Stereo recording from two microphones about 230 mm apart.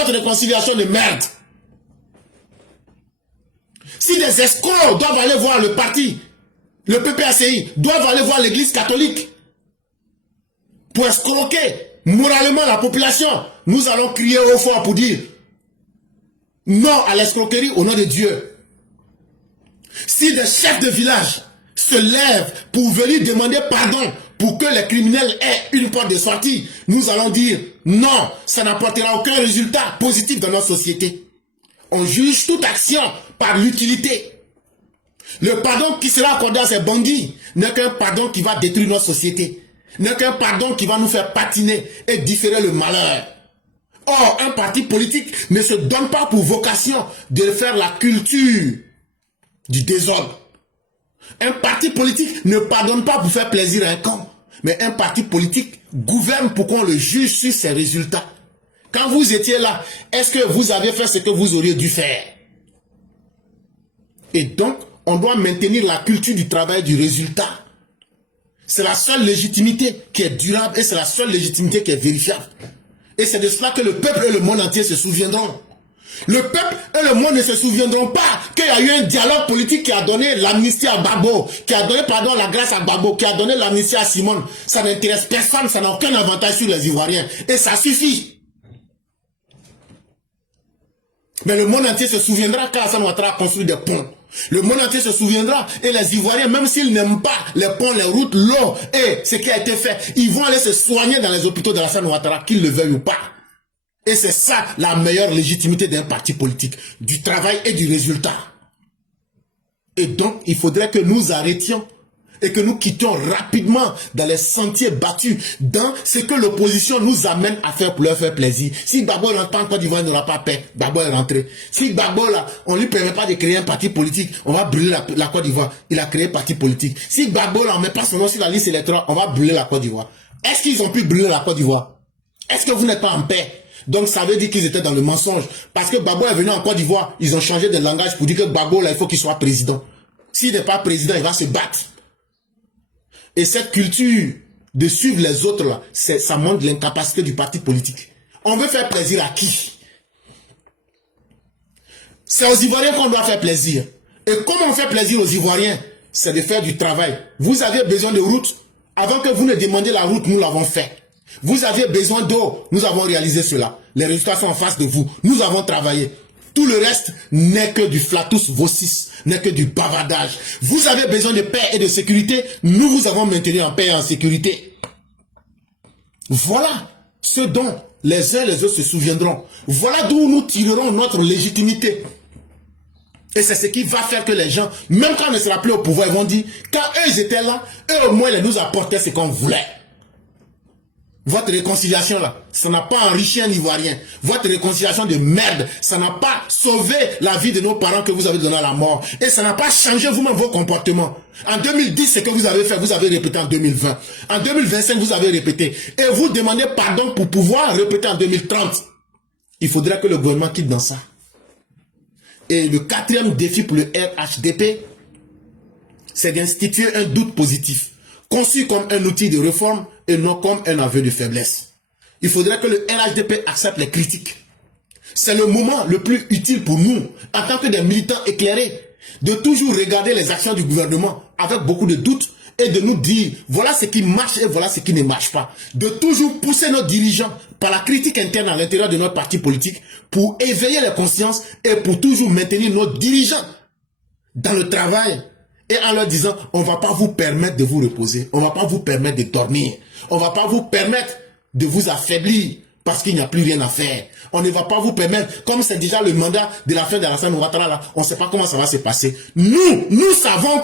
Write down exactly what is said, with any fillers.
de réconciliation de merde. Si des escrocs doivent aller voir le parti, le P P A C I, doivent aller voir l'église catholique pour escroquer moralement la population, nous allons crier au fort pour dire non à l'escroquerie au nom de Dieu. Si des chefs de village se lèvent pour venir demander pardon pour que les criminels aient une porte de sortie, nous allons dire non, ça n'apportera aucun résultat positif dans notre société. On juge toute action par l'utilité. Le pardon qui sera accordé à ces bandits n'est qu'un pardon qui va détruire notre société, n'est qu'un pardon qui va nous faire patiner et différer le malheur. Or, un parti politique ne se donne pas pour vocation de faire la culture du désordre. Un parti politique ne pardonne pas pour faire plaisir à un camp, mais un parti politique gouverne pour qu'on le juge sur ses résultats. Quand vous étiez là, est-ce que vous avez fait ce que vous auriez dû faire? Et donc, on doit maintenir la culture du travail du résultat. C'est la seule légitimité qui est durable et c'est la seule légitimité qui est vérifiable. Et c'est de cela que le peuple et le monde entier se souviendront. Le peuple et le monde ne se souviendront pas qu'il y a eu un dialogue politique qui a donné l'amnistie à Gbagbo, qui a donné pardon la grâce à Gbagbo, qui a donné l'amnistie à Simone. Ça n'intéresse personne, ça n'a aucun avantage sur les Ivoiriens. Et ça suffit. Mais le monde entier se souviendra qu'Alassane Ouattara a construit des ponts. Le monde entier se souviendra et les Ivoiriens, même s'ils n'aiment pas les ponts, les routes, l'eau et ce qui a été fait, ils vont aller se soigner dans les hôpitaux d'Alassane Ouattara, qu'ils le veuillent ou pas. Et c'est ça la meilleure légitimité d'un parti politique, du travail et du résultat. Et donc, il faudrait que nous arrêtions et que nous quittions rapidement dans les sentiers battus, dans ce que l'opposition nous amène à faire pour leur faire plaisir. Si Gbagbo rentre pas en Côte d'Ivoire, il n'aura pas paix. Gbagbo est rentré. Si Gbagbo, là, on lui permet pas de créer un parti politique, on va brûler la, la Côte d'Ivoire. Il a créé un parti politique. Si Gbagbo, là, on met pas son nom sur la liste électorale, on va brûler la Côte d'Ivoire. Est-ce qu'ils ont pu brûler la Côte d'Ivoire? Est-ce que vous n'êtes pas en paix? Donc ça veut dire qu'ils étaient dans le mensonge. Parce que Gbagbo est venu en Côte d'Ivoire, ils ont changé de langage pour dire que Gbagbo, là, il faut qu'il soit président. S'il n'est pas président, il va se battre. Et cette culture de suivre les autres, là, ça montre l'incapacité du parti politique. On veut faire plaisir à qui? C'est aux Ivoiriens qu'on doit faire plaisir. Et comment on fait plaisir aux Ivoiriens? C'est de faire du travail. Vous avez besoin de route. Avant que vous ne demandiez la route, nous l'avons fait. Vous aviez besoin d'eau, nous avons réalisé cela. Les résultats sont en face de vous. Nous avons travaillé. Tout le reste n'est que du flatus vocis, n'est que du bavardage. Vous avez besoin de paix et de sécurité, nous vous avons maintenu en paix et en sécurité. Voilà ce dont les uns et les autres se souviendront. Voilà d'où nous tirerons notre légitimité. Et c'est ce qui va faire que les gens, même quand on ne sera plus au pouvoir, ils vont dire, quand eux ils étaient là, eux au moins ils nous apportaient ce qu'on voulait. Votre réconciliation là, ça n'a pas enrichi un Ivoirien. Votre réconciliation de merde, ça n'a pas sauvé la vie de nos parents que vous avez donné à la mort. Et ça n'a pas changé vous-même vos comportements. En deux mille dix, ce que vous avez fait, vous avez répété en deux mille vingt. En deux mille vingt-cinq, vous avez répété. Et vous demandez pardon pour pouvoir répéter en deux mille trente. Il faudrait que le gouvernement quitte dans ça. Et le quatrième défi pour le R H D P, c'est d'instituer un doute positif, conçu comme un outil de réforme et non comme un aveu de faiblesse. Il faudrait que le R H D P accepte les critiques. C'est le moment le plus utile pour nous, en tant que des militants éclairés, de toujours regarder les actions du gouvernement avec beaucoup de doutes et de nous dire, voilà ce qui marche et voilà ce qui ne marche pas. De toujours pousser nos dirigeants par la critique interne à l'intérieur de notre parti politique pour éveiller les consciences et pour toujours maintenir nos dirigeants dans le travail. Et en leur disant, on ne va pas vous permettre de vous reposer. On ne va pas vous permettre de dormir. On ne va pas vous permettre de vous affaiblir parce qu'il n'y a plus rien à faire. On ne va pas vous permettre, comme c'est déjà le mandat de la fin d'Alassane Ouattara, là, on ne sait pas comment ça va se passer. Nous, nous savons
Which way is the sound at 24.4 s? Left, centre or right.
Right.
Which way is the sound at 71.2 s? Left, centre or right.
Right.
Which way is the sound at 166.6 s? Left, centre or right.
Right.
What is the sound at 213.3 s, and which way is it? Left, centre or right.
Music, right.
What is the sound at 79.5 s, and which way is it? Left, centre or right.
Speech, right.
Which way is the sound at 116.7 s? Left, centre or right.
Right.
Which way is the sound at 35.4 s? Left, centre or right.
Right.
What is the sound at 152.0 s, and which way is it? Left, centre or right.
Speech, right.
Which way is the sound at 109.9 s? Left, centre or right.
Right.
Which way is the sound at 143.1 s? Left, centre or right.
Right.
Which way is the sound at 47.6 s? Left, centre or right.
Right.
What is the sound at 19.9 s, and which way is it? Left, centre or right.
A man's voice, right.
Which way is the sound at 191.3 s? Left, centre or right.
Right.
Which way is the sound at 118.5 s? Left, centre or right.
Right.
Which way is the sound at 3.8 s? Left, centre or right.
Right.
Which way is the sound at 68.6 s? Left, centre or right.
Right.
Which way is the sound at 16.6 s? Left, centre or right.
Right.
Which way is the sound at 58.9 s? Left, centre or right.
Right.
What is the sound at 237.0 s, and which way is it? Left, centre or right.
Speech, right.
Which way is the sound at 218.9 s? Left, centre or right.
Right.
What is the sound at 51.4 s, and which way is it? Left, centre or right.
Music, right.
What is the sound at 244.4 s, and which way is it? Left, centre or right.
Speech, right.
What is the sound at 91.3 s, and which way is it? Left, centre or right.
Speech, right.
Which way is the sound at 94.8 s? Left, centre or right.
Right.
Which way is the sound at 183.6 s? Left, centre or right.
Right.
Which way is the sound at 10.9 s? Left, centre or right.
Right.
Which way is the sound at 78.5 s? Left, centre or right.
Right.